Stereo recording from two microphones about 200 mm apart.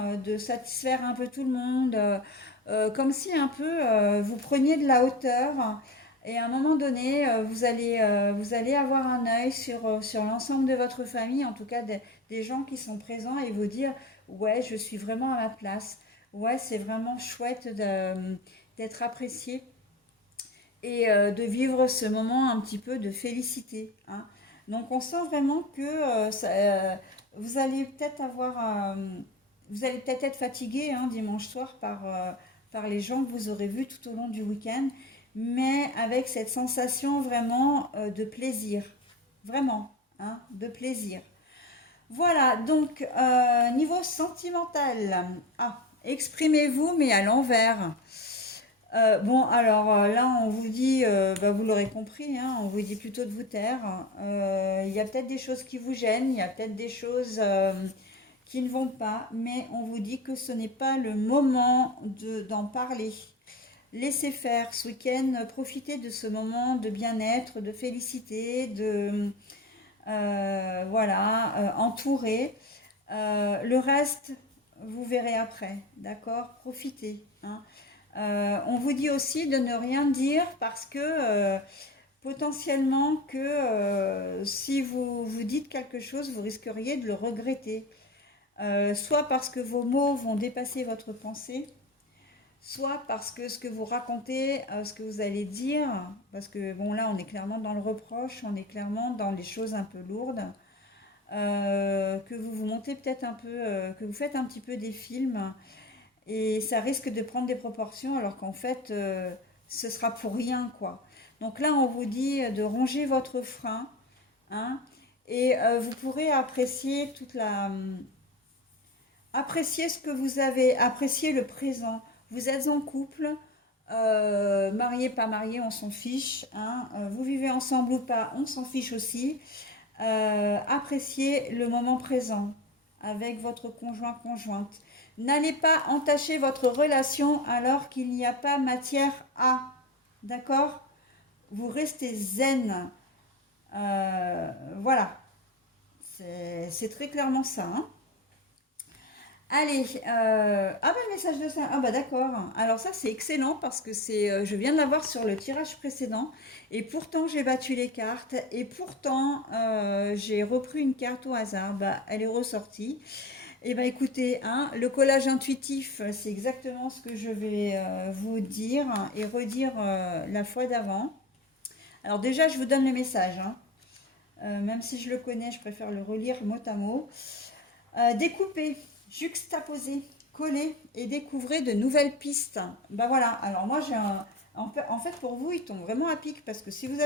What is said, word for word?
euh, de satisfaire un peu tout le monde, euh, euh, comme si un peu euh, vous preniez de la hauteur. Et à un moment donné, euh, vous, allez, euh, vous allez avoir un œil sur, euh, sur l'ensemble de votre famille, en tout cas des, des gens qui sont présents, et vous dire « Ouais, je suis vraiment à ma place. Ouais, c'est vraiment chouette d'être apprécié. » Et euh, de vivre ce moment un petit peu de félicité. Hein. Donc, on sent vraiment que euh, ça, euh, vous allez peut-être avoir... Euh, vous allez peut-être être fatigué hein, dimanche soir par, euh, par les gens que vous aurez vus tout au long du week-end, mais avec cette sensation vraiment euh, de plaisir, vraiment, hein, de plaisir. Voilà, donc, euh, niveau sentimental, ah, exprimez-vous, mais à l'envers. Euh, bon, alors euh, là, on vous dit, euh, bah, vous l'aurez compris, hein, on vous dit plutôt de vous taire. Euh, il y a peut-être des choses qui vous gênent, il y a peut-être des choses euh, qui ne vont pas, mais on vous dit que ce n'est pas le moment de, d'en parler. Laissez faire ce week-end, profitez de ce moment de bien-être, de félicité, de euh, voilà, euh, entouré. Euh, le reste, vous verrez après, d'accord? Profitez. Hein. Euh, on vous dit aussi de ne rien dire parce que euh, potentiellement que euh, si vous vous dites quelque chose, vous risqueriez de le regretter. Euh, soit parce que vos mots vont dépasser votre pensée, soit parce que ce que vous racontez, euh, ce que vous allez dire, parce que bon là on est clairement dans le reproche, on est clairement dans les choses un peu lourdes, euh, que vous vous montez peut-être un peu, euh, que vous faites un petit peu des films, et ça risque de prendre des proportions alors qu'en fait euh, ce sera pour rien quoi. Donc là on vous dit de ronger votre frein, hein, et euh, vous pourrez apprécier toute la... Euh, apprécier ce que vous avez, apprécier le présent. Vous êtes en couple, euh, marié, pas marié, on s'en fiche. Hein, euh, vous vivez ensemble ou pas, on s'en fiche aussi. Euh, appréciez le moment présent avec votre conjoint, conjointe. N'allez pas entacher votre relation alors qu'il n'y a pas matière à. D'accord? Vous restez zen. Euh, voilà. C'est très clairement ça. Hein. Allez, euh, ah ben message de ça, ah bah d'accord, alors ça c'est excellent parce que c'est, euh, je viens de l'avoir sur le tirage précédent et pourtant j'ai battu les cartes et pourtant euh, j'ai repris une carte au hasard, bah elle est ressortie. Et bah écoutez, hein, le collage intuitif c'est exactement ce que je vais euh, vous dire et redire euh, la fois d'avant. Alors déjà je vous donne le message, hein. euh, même si je le connais je préfère le relire mot à mot. Euh, découper. Juxtaposer, coller et découvrez de nouvelles pistes. Ben voilà, alors moi j'ai un... En fait pour vous, il tombe vraiment à pic parce que si vous avez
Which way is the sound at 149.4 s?
50° left (ahead or behind).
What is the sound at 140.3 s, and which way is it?
A woman's voice, 45° left (ahead or behind).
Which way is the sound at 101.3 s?
55° left (ahead or behind).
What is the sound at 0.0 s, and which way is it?
A woman's voice, 50° left (ahead or behind).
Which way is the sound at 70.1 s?
55° left (ahead or behind).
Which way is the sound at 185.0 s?
45° left (ahead or behind).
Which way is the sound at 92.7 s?
55° left (ahead or behind).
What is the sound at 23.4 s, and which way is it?
A woman's voice, 50° left (ahead or behind).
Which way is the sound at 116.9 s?
50° left (ahead or behind).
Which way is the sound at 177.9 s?
50° left (ahead or behind).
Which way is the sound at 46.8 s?
50° left (ahead or behind).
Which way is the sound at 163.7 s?
55° left (ahead or behind).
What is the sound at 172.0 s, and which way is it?
Speech, 55° left (ahead or behind).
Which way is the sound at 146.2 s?
50° left (ahead or behind).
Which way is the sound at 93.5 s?
50° left (ahead or behind).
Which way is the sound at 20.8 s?
55° left (ahead or behind).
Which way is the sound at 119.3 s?
50° left (ahead or behind).